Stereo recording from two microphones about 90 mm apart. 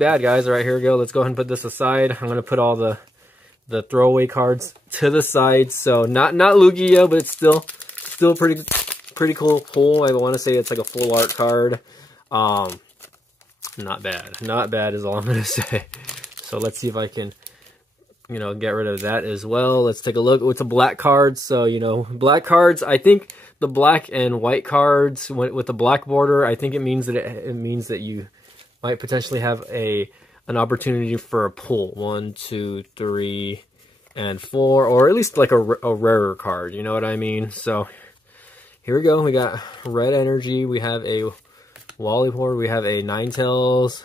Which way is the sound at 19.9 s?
55° left (ahead or behind).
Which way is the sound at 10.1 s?
40° left (ahead or behind).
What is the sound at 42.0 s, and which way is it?
Speech, 40° left (ahead or behind).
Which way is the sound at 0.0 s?
10° right (ahead or behind).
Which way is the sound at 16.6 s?
35° right (ahead or behind).